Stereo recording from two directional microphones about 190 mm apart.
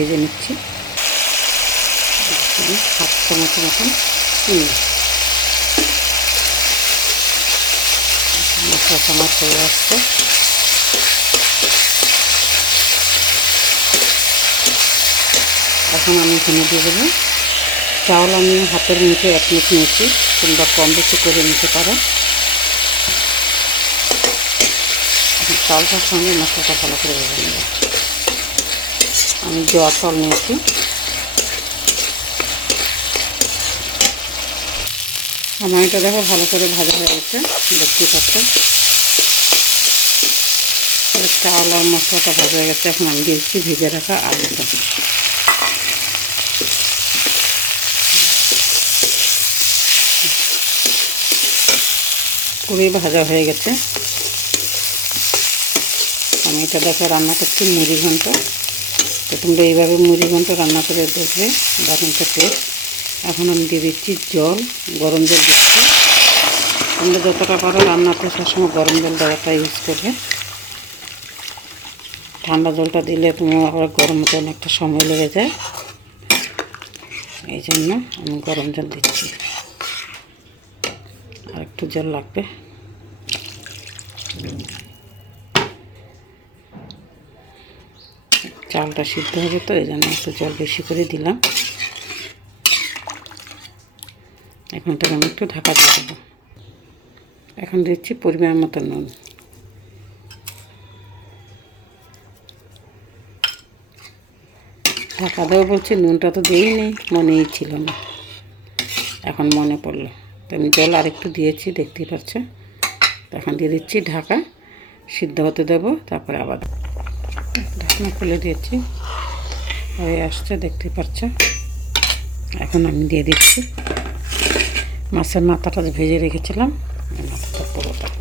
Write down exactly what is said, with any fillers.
ভেজে নিচ্ছি। হাফ চামচ মতন চিনি, মশলা চামচ হয়ে আসছে। এখন আমি এখানে দিয়ে দেবো চাউল। আমি হাতের মুঠে এক মুঠ নিয়েছি, তোমরা কম বেশি করে নিতে পারো। চালটার সঙ্গে মশলাটা ভালো করে ভেজে নেব। আমি জোয়ার চাল নিয়েছি। সময়টা দেখো ভালো করে ভাজা হয়ে গেছে, দেখতে পাচ্ছ। চাল আর মশলাটা ভাজা হয়ে গেছে। এখন আমি দিয়েছি ভেজে রাখা আলুটা। খুবই ভাজা হয়ে গেছে। আমি এটা দেখো রান্না করছি মুড়ি ঘন্ট। তো তোমরা এইভাবে মুড়ি ঘন্ট রান্না করে দেখবে, দারুণ টেস্ট। এখন আমি দিয়ে দিচ্ছি জল, গরম জল দিচ্ছি। তোমরা যতটা পারো রান্নাতে সবসময় গরম জল দেওয়াটা ইউজ করবে। ঠান্ডা জলটা দিলে তুমি আবার গরম হতে অনেকটা সময় লেগে যায়, এই জন্য আমি গরম জল দিচ্ছি। আর একটু জল লাগবে। চালটা সিদ্ধ হবে তো এই জন্য একটু জল বেশি করে দিলাম। এখন থেকে আমি একটু ঢাকা দিয়ে দেবো। এখন দিচ্ছি পরিমাণ মতো নুন। ঢাকা দেবো বলছি, নুনটা তো দিই নেই, মনেই ছিল না, এখন মনে পড়লো। তো আমি জল আর একটু দিয়েছি, দেখতেই পাচ্ছ। এখন দিয়ে দিচ্ছি ঢাকা, সিদ্ধ হতে দেবো। তারপরে আবার ঢাকনা খুলে দিয়েছি, হয়ে আসছে, দেখতে পাচ্ছ। এখন আমি দিয়ে দিচ্ছি মাছের মাথাটা ভেজে রেখেছিলাম, মাথাটা পুরোটা।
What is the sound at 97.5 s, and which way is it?
Speech, 30° right (ahead or behind).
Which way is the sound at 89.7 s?
20° right (ahead or behind).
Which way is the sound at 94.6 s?
25° right (ahead or behind).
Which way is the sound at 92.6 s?
25° left (ahead or behind).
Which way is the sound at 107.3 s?
30° right (ahead or behind).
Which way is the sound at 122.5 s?
45° right (ahead or behind).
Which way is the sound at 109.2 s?
30° right (ahead or behind).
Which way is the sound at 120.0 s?
20° right (ahead or behind).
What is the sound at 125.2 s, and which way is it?
Speech, 25° right (ahead or behind).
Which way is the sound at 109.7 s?
25° right (ahead or behind).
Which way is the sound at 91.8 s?
25° left (ahead or behind).